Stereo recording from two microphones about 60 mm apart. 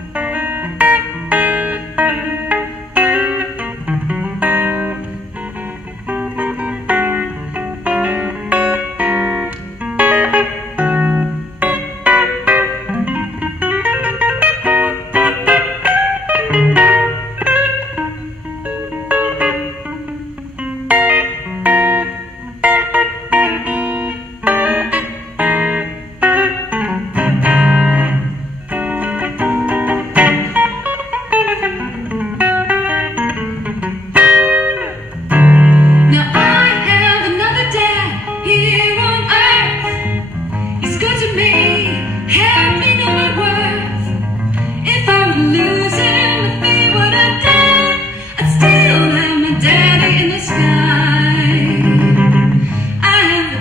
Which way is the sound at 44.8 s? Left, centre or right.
Right.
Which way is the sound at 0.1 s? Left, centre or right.
Right.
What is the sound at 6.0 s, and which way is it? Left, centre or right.
Music, right.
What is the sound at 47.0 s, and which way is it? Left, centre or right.
Music, right.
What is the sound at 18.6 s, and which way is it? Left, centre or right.
Music, right.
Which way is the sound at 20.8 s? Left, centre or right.
Right.